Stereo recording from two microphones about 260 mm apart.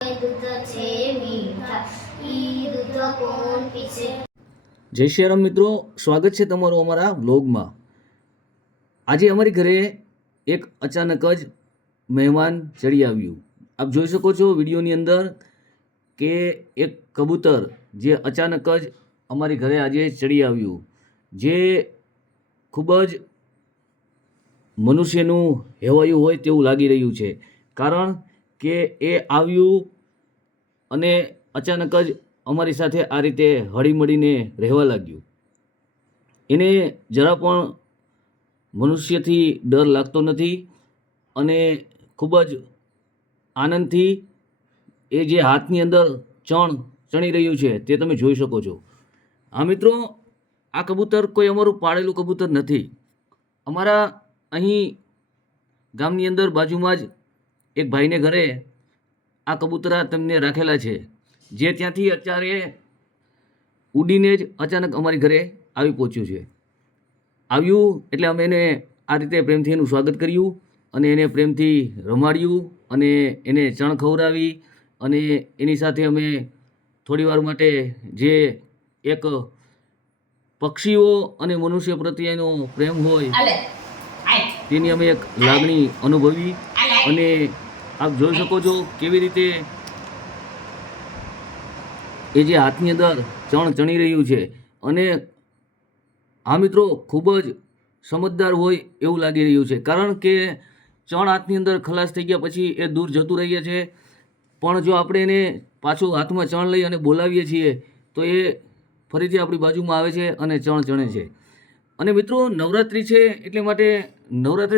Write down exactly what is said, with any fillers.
જય શ્રી રામ મિત્રો, સ્વાગત છે તમારું અમારા વ્લોગમાં. આજે અમારી ઘરે એક અચાનક જ મહેમાન ચડી આવ્યું. આપ જોઈ શકો છો વિડીયોની અંદર કે એક કબૂતર જે અચાનક જ અમારી ઘરે આજે ચડી આવ્યું, જે ખૂબ જ મનુષ્યનું હેવાયું હોય તેવું લાગી રહ્યું છે. કારણ કે એ આવ્યું અને અચાનક જ અમારી સાથે આ રીતે હળીમળીને રહેવા લાગ્યું. એને જરા પણ મનુષ્યથી ડર લાગતો નથી અને ખૂબ જ આનંદથી એ જે હાથની અંદર ચણ ચણી રહ્યું છે તે તમે જોઈ શકો છો. હા મિત્રો, આ કબૂતર કોઈ અમારું પાળેલું કબૂતર નથી. અમારા અહીં ગામની અંદર બાજુમાં જ એક ભાઈને ઘરે આ કબૂતરા તેમને રાખેલા છે, જે ત્યાંથી અત્યારે ઉડીને જ અચાનક અમારી ઘરે આવી પહોંચ્યું છે. આવ્યું એટલે અમે એને આ રીતે પ્રેમથી એનું સ્વાગત કર્યું અને એને પ્રેમથી રમાડ્યું અને એને ચણ ખવડાવી અને એની સાથે અમે થોડીવાર માટે જે એક પક્ષીઓ અને મનુષ્ય પ્રત્યેનો પ્રેમ હોય તેની અમે એક લાગણી અનુભવી. અને આપ જોઈ શકો છો કેવી રીતે એ જે હાથની અંદર ચણ ચણી રહ્યું છે. અને આ મિત્રો ખૂબ જ સમજદાર હોય એવું લાગી રહ્યું છે, કારણ કે ચણ હાથની અંદર ખલાસ થઈ ગયા પછી એ દૂર જતું રહી છે. પણ જો આપણે એને પાછું હાથમાં ચણ લઈ અને બોલાવીએ છીએ તો એ ફરીથી આપણી બાજુમાં આવે છે અને ચણ ચણે છે. અને મિત્રો નવરાત્રિ છે એટલે માટે નવરાત્રિ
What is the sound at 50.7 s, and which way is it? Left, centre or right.
A man's voice, centre.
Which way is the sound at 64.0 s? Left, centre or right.
Centre.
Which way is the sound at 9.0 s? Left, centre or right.
Centre.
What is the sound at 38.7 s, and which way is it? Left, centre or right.
Speech, centre.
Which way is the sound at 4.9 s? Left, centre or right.
Centre.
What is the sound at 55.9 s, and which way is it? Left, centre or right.
Speech, centre.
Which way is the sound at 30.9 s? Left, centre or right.
Centre.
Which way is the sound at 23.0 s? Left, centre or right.
Centre.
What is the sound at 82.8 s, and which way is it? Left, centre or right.
Speech, centre.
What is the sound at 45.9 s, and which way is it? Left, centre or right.
A man's voice, centre.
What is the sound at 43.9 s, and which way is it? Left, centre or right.
Speech, centre.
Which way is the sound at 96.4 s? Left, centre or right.
Centre.